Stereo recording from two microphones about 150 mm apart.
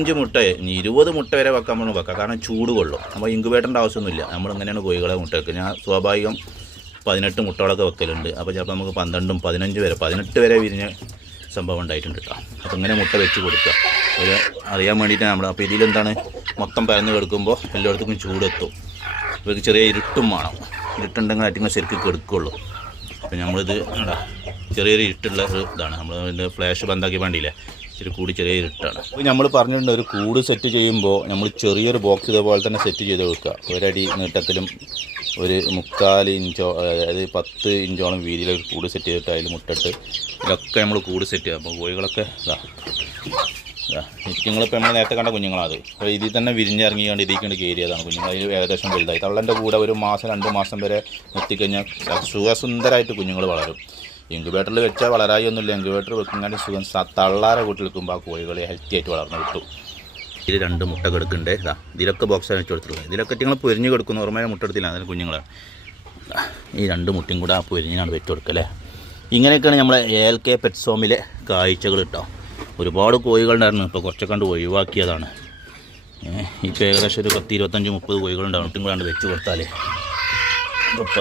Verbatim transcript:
അഞ്ച് മുട്ട ഇനി ഇരുപത് മുട്ട വരെ വെക്കാൻ നമ്മൾ വെക്കാം. കാരണം ചൂട് കൊള്ളും. നമ്മൾ ഇൻക്യുബേറ്ററിൻ്റെ ആവശ്യമൊന്നുമില്ല. നമ്മളിങ്ങനെയാണ് കോഴികളെ മുട്ട വെക്കുക. ഞാൻ സ്വാഭാവികം പതിനെട്ട് മുട്ടകളൊക്കെ വെക്കലുണ്ട്. അപ്പോൾ ചിലപ്പോൾ നമുക്ക് പന്ത്രണ്ടും പതിനഞ്ച് വരെ പതിനെട്ട് വരെ വിരിഞ്ഞ സംഭവം ഉണ്ടായിട്ടുണ്ട് കേട്ടോ. അപ്പോൾ ഇങ്ങനെ മുട്ട വെച്ച് കൊടുക്കുക. ഒരു അറിയാൻ വേണ്ടിയിട്ടാണ് നമ്മൾ. അപ്പോൾ ഇതിലെന്താണ് മൊത്തം പരന്ന് കിടക്കുമ്പോൾ എല്ലായിടത്തും ചൂടെത്തും. ഇവർക്ക് ചെറിയ ഇരുട്ടും വേണം. ഇരുട്ടുണ്ടെങ്കിൽ ആറ്റിങ്ങൾ ശരിക്കും കിടക്കുള്ളൂ. അപ്പോൾ നമ്മളിത് എന്താ ചെറിയൊരു ഇരുട്ടുള്ള ഒരു ഇതാണ്. നമ്മൾ ഇതിൻ്റെ ഫ്ലാഷ് ബന്ധാക്കി വേണ്ടിയില്ലേ, ഇച്ചിരി കൂടി ചെറിയ ഇരുട്ടാണ്. അപ്പോൾ നമ്മൾ പറഞ്ഞിട്ടുണ്ട് ഒരു കൂട് സെറ്റ് ചെയ്യുമ്പോൾ നമ്മൾ ചെറിയൊരു ബോക്സ് ഇതേപോലെ തന്നെ സെറ്റ് ചെയ്ത് വെക്കുക. ഒരടി നീട്ടത്തിലും ഒരു മുക്കാൽ ഇഞ്ചോ അതായത് പത്ത് ഇഞ്ചോളം വീതിയിലൊരു കൂട് സെറ്റ് ചെയ്തിട്ട് അതിൽ മുട്ടിട്ട് ഇതൊക്കെ നമ്മൾ കൂട് സെറ്റ് ചെയ്യുക. അപ്പോൾ കോഴികളൊക്കെ ഇതാ ഇതാ കുഞ്ഞുങ്ങളിപ്പോൾ നമ്മൾ നേരത്തെ കണ്ട കുഞ്ഞുങ്ങളത്. അപ്പോൾ ഇതിൽ തന്നെ വിരിഞ്ഞിറങ്ങിക്കൊണ്ട് ഇതിലേക്ക് കയറിയതാണ് കുഞ്ഞുങ്ങൾ. അതിൽ ഏകദേശം വലുതായി. തള്ളൻ്റെ കൂടെ ഒരു മാസം രണ്ട് മാസം വരെ എത്തിക്കഴിഞ്ഞാൽ സുഖസുന്ദരമായിട്ട് കുഞ്ഞുങ്ങൾ വളരും. ഇൻക്യുബേറ്ററിൽ വെച്ചാൽ വളരായി ഒന്നുമില്ല. ഇൻക്യുബേറ്റർ വെക്കുന്നതിന് സുഖം തള്ളാരെ കൂട്ടിൽ നിൽക്കുമ്പോൾ ആ കോഴികൾ ഹെൽത്തി ആയിട്ട് വളർന്നു കിട്ടും. ഇതിൽ രണ്ട് മുട്ട കിടക്കുന്നുണ്ട്. ഇതാ ഇതിലൊക്കെ ബോക്സാണ് വെച്ച് കൊടുത്തിട്ടുള്ളത്. ഇതിലൊക്കെ നിങ്ങൾ പൊരിഞ്ഞ് കൊടുക്കുന്ന ഓർമ്മയെ മുട്ട എടുത്തില്ല. അതിന് കുഞ്ഞുങ്ങളാണ്. ഈ രണ്ട് മുട്ടയും കൂടെ ആ പൊരിഞ്ഞാണ് വെച്ച് കൊടുക്കല്ലേ. ഇങ്ങനെയൊക്കെയാണ് നമ്മളെ എ എൽ കെ പെറ്റ്സ് ഹോമിലെ കാഴ്ചകൾ കേട്ടോ. ഒരുപാട് കോഴികളുണ്ടായിരുന്നു. ഇപ്പോൾ കുറച്ചൊക്കെ കണ്ട് ഒഴിവാക്കിയതാണ്. ഇപ്പോൾ ഏകദേശം ഒരു പത്ത് ഇരുപത്തഞ്ച് മുപ്പത് കോഴികളുണ്ടാവും. മുട്ടും കൂടാണ്ട് വെച്ച് കൊടുത്താൽ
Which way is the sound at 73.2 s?
30° left (ahead or behind).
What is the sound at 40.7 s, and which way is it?
Speech, 15° left (ahead or behind).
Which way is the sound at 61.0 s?
20° left (ahead or behind).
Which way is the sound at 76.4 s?
30° left (ahead or behind).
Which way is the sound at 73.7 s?
50° left (ahead or behind).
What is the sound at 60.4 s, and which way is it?
Speech, 15° left (ahead or behind).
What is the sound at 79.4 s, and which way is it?
Speech, 15° right (ahead or behind).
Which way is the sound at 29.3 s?
25° left (ahead or behind).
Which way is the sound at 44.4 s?
20° left (ahead or behind).